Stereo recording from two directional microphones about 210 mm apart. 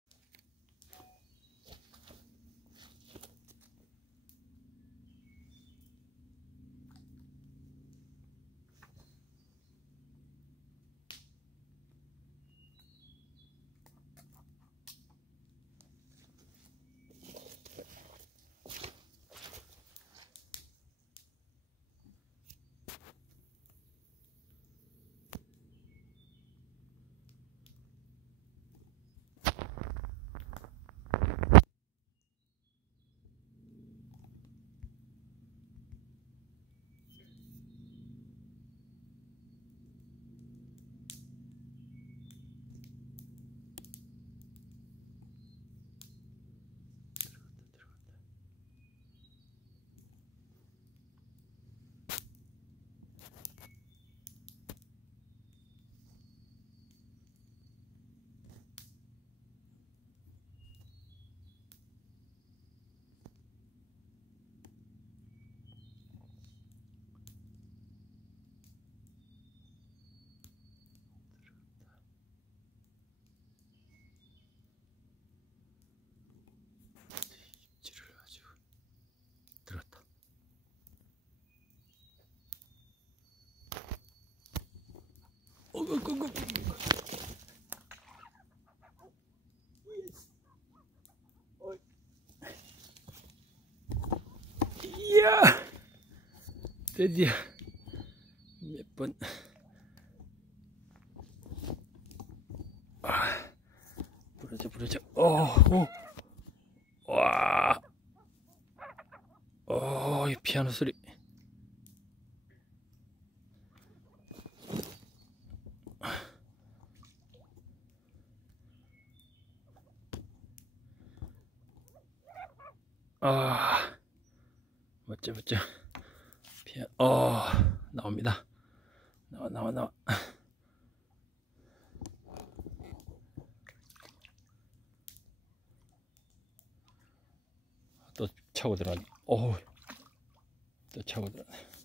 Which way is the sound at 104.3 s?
15° left (ahead or behind).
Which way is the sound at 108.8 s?
Centre (ahead or behind).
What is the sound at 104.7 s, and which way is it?
Speech, centre (ahead or behind).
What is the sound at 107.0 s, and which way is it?
Grunt, 5° left (ahead or behind).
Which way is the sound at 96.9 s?
5° right (ahead or behind).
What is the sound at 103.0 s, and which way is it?
Gasp, 10° left (ahead or behind).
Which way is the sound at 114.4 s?
25° right (ahead or behind).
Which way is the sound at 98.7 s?
Centre (ahead or behind).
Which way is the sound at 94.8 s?
20° right (ahead or behind).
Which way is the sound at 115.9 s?
Centre (ahead or behind).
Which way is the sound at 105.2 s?
15° left (ahead or behind).